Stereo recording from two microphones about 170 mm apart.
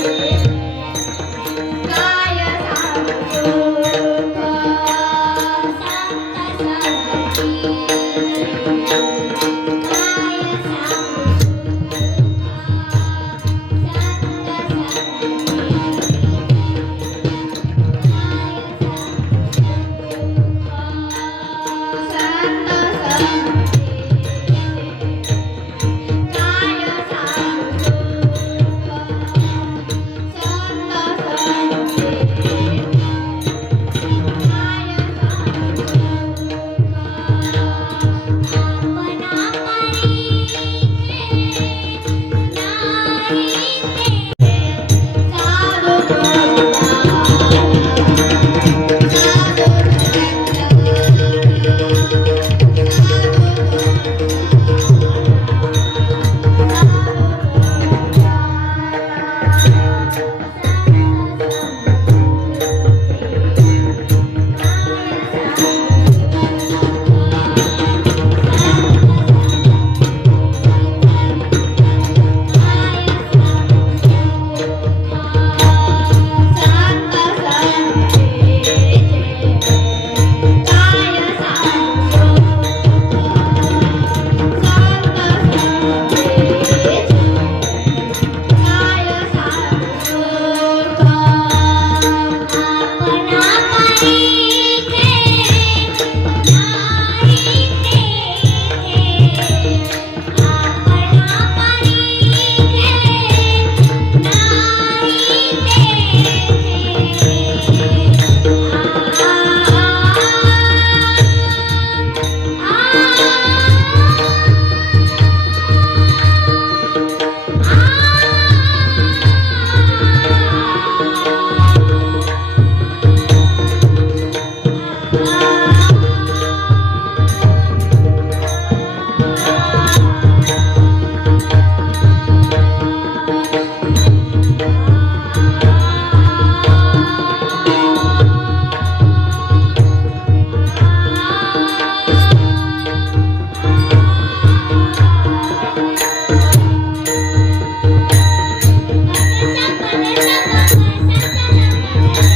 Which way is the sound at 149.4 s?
35° left (ahead or behind).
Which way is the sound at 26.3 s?
35° left (ahead or behind).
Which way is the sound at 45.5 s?
35° left (ahead or behind).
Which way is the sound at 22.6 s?
30° left (ahead or behind).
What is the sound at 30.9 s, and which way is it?
Music, 35° left (ahead or behind).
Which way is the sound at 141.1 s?
35° left (ahead or behind).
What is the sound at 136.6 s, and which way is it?
Music, 35° left (ahead or behind).